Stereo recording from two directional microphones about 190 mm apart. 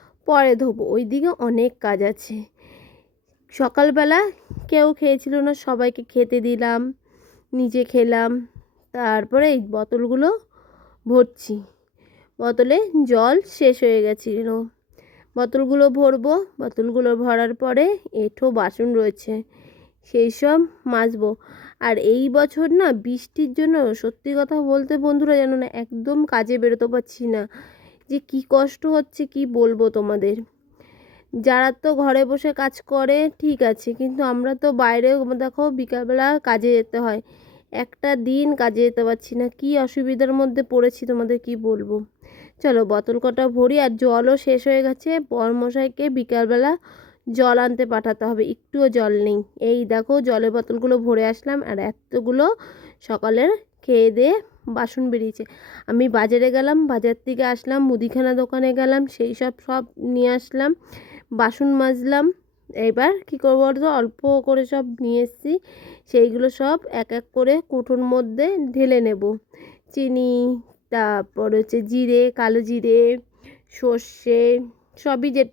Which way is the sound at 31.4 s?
20° left (ahead or behind).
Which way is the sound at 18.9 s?
20° left (ahead or behind).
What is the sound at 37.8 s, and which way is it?
Speech, 20° left (ahead or behind).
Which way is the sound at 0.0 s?
20° left (ahead or behind).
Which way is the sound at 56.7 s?
20° left (ahead or behind).